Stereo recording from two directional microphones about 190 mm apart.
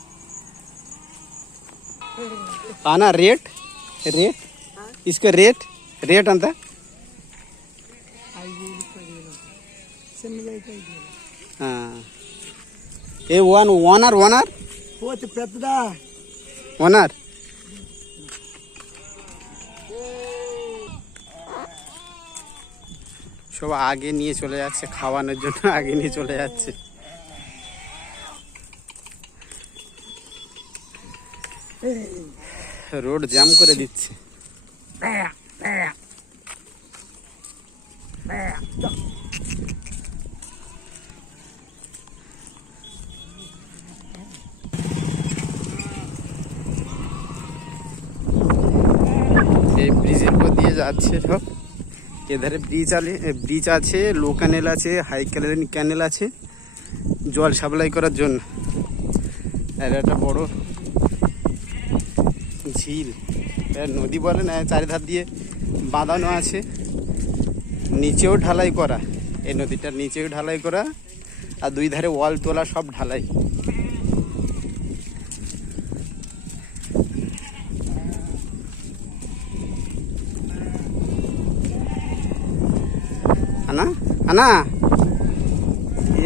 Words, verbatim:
आना rate rate इसका rate rate अंत ఏ వన్ ఓనర్ ఓనర్ పోతే పెద్దదా ఓనర్ সব আগে নিয়ে চলে যাচ্ছে খাওয়ানোর জন্য আগে নিয়ে চলে যাচ্ছে রোড জ্যাম করে দিচ্ছে এই ব্রিজের উপর দিয়ে যাচ্ছে সব এধারে ব্রিজ আছে ব্রিজ আছে লো ক্যানেল আছে হাই ক্যানেল আছে জল সাপ্লাই করার জন্য আর একটা বড় ঝিল নদী বলে না চারিধার দিয়ে বাঁধানো আছে নিচেও ঢালাই করা এই নদীটার নিচেও ঢালাই করা আর দুই ধারে ওয়াল তোলা সব ঢালাই আনা আনা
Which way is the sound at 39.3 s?
60° right (ahead or behind).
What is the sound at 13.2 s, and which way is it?
Speech, 25° right (ahead or behind).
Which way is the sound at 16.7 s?
20° right (ahead or behind).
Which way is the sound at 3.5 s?
45° right (ahead or behind).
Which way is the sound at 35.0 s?
65° right (ahead or behind).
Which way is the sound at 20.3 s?
5° right (ahead or behind).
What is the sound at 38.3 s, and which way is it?
Sheep, 60° right (ahead or behind).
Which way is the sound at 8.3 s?
55° right (ahead or behind).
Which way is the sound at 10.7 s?
60° right (ahead or behind).